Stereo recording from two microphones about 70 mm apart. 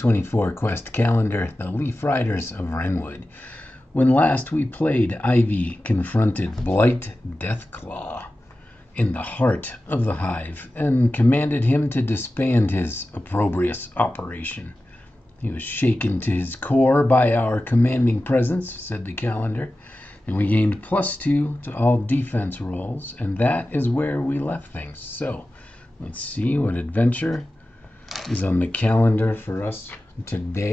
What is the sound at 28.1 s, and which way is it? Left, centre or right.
Camera, centre.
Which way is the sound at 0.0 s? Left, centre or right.
Left.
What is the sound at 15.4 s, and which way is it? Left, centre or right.
Speech, left.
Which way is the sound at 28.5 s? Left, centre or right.
Left.